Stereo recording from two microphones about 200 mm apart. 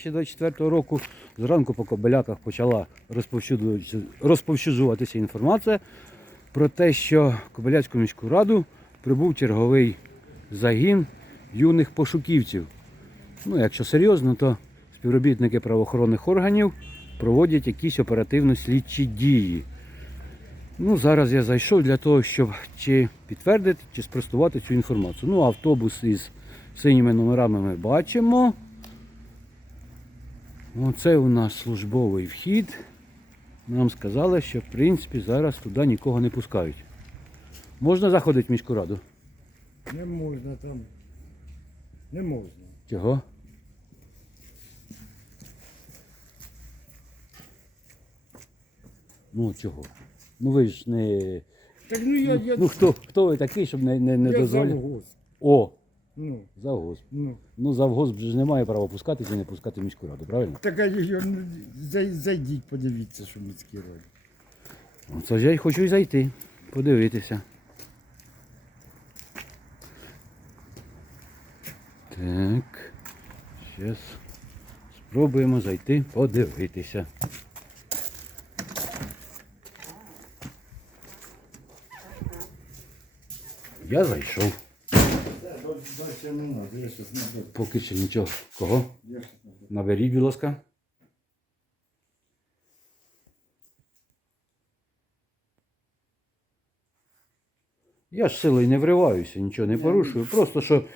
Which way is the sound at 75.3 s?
5° left (ahead or behind).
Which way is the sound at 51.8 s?
60° left (ahead or behind).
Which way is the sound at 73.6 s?
15° left (ahead or behind).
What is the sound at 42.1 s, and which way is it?
Speech, 55° left (ahead or behind).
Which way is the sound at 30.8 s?
15° left (ahead or behind).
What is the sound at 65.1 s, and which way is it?
Speech, 15° left (ahead or behind).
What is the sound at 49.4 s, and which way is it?
Speech, 20° left (ahead or behind).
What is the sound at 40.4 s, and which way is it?
Speech, 60° left (ahead or behind).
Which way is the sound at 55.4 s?
15° left (ahead or behind).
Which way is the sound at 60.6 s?
70° left (ahead or behind).